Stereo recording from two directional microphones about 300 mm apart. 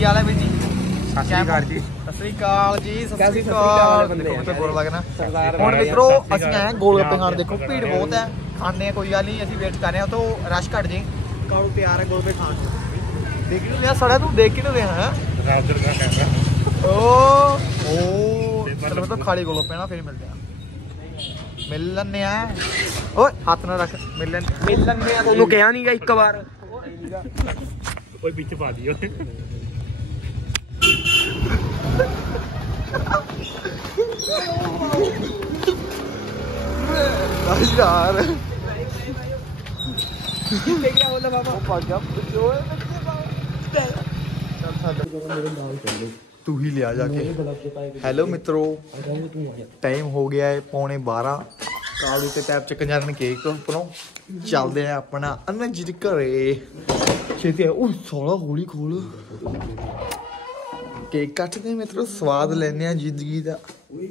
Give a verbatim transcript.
ਕੀ ਹਾਲ ਹੈ ਵੀਰ ਜੀ? ਸਤਿ ਸ਼੍ਰੀ ਅਕਾਲ ਜੀ। ਸਤਿ ਸ਼੍ਰੀ ਅਕਾਲ ਜੀ। ਸਤਿ ਸ਼੍ਰੀ ਅਕਾਲ। ਦੇਖੋ ਗੋਲ ਲੱਗਣਾ ਹੁਣ ਮਿੱਤਰੋ ਅਸੀਂ ਆਏ ਗੋਲ ਗੱਪੇ ਖਾਣ। ਦੇਖੋ ਭੀੜ ਬਹੁਤ ਹੈ, ਖਾਣੇ ਆ ਕੋਈ ਗੱਲ ਨਹੀਂ, ਅਸੀਂ ਵੇਟ ਕਰ ਰਹੇ ਹਾਂ ਤੋਂ ਰਸ਼ ਘਟ ਜੇ। ਕਾਲੂ ਤਿਆਰ ਹੈ ਗੋਲ ਗੱਪੇ ਖਾਣ ਨੂੰ। ਦੇਖ ਨੂੰ ਯਾਰ ਸੜਾ ਤੂੰ ਦੇਖ ਕਿਨੂੰ ਰਿਹਾ ਹੈ ਰਾਜਰ ਦਾ ਕੈਮਰਾ। ਓ ਓ ਚਲੋ ਤਾਂ ਖਾਲੀ ਗੋਲ ਗੱਪੇ ਨਾ ਫਿਰ ਮਿਲਦੇ ਆ। ਮਿਲ ਲੈਣੇ ਆ। ਓਏ ਹੱਥ ਨਾ ਰੱਖ। ਮਿਲਣ ਮਿਲ ਲੈਣੇ ਆ। ਤੁਹਾਨੂੰ ਕਿਹਾ ਨਹੀਂਗਾ ਇੱਕ ਵਾਰ ਓਏ ਵਿੱਚ ਪਾ ਦਿਓ। यार क्या बोला बाबा तू ही लिया जाके। हेलो मित्रों, टाइम हो गया है पौने बारह। कालू ते टैप चक्कन जा रहे केक उपरों चलते हैं अपना अनजित घरे छेती है। ओ साला होली खोल केक कटते मित्रों, स्वाद लेने जिंदगी का।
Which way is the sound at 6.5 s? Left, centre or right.
Centre.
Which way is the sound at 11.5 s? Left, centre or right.
Left.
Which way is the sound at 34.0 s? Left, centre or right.
Centre.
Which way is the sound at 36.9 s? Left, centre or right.
Centre.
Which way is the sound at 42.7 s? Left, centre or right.
Centre.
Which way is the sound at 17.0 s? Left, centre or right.
Centre.